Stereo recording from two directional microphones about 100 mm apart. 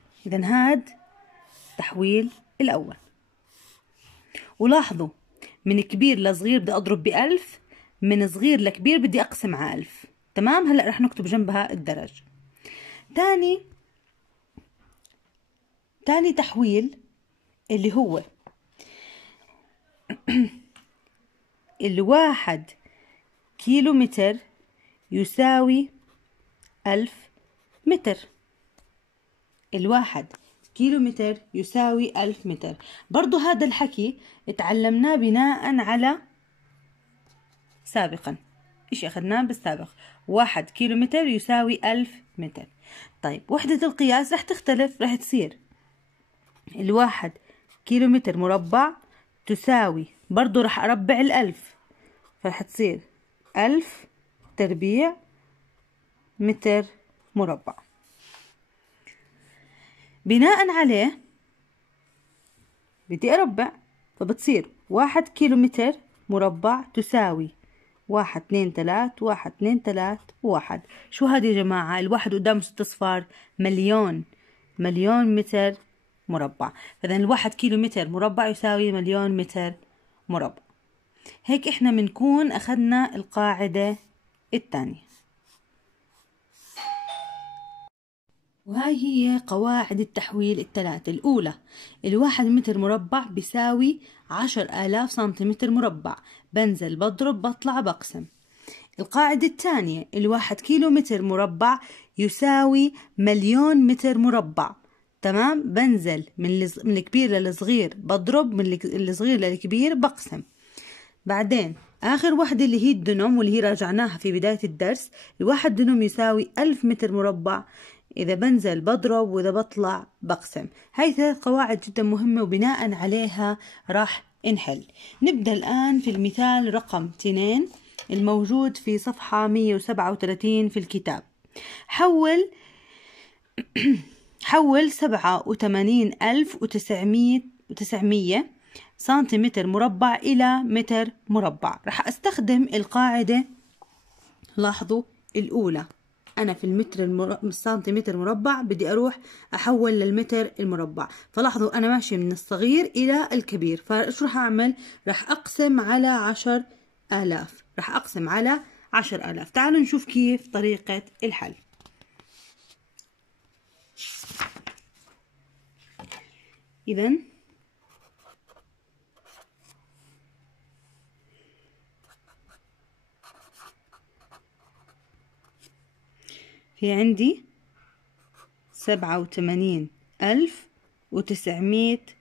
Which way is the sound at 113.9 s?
25° left (ahead or behind).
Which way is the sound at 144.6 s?
50° left (ahead or behind).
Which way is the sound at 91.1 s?
55° left (ahead or behind).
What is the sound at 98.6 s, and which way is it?
A woman's voice, 35° left (ahead or behind).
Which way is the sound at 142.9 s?
20° left (ahead or behind).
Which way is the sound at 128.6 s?
35° left (ahead or behind).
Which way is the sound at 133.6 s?
Centre (ahead or behind).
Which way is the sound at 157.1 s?
45° left (ahead or behind).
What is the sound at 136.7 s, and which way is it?
Speech, 5° left (ahead or behind).